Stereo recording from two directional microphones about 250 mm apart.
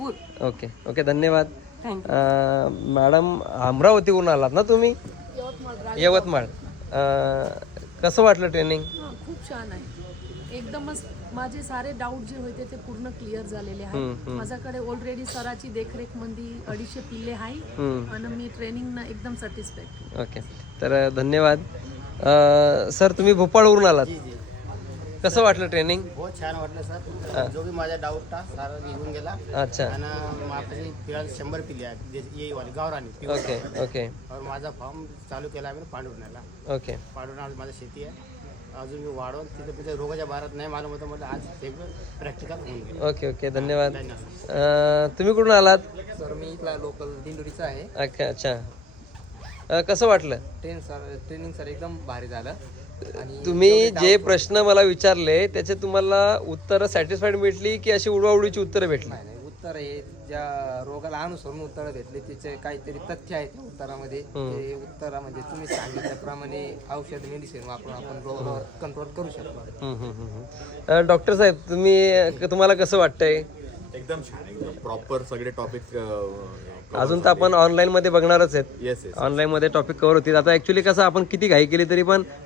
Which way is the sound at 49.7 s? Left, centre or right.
Centre.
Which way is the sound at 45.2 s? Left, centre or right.
Centre.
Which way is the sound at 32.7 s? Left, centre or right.
Centre.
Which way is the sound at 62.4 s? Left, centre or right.
Centre.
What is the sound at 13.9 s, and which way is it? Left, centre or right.
A woman's voice, centre.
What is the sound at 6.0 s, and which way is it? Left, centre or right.
A woman's voice, centre.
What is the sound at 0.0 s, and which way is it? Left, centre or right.
A man's voice, centre.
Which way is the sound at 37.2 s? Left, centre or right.
Centre.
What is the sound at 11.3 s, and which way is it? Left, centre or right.
A woman's voice, centre.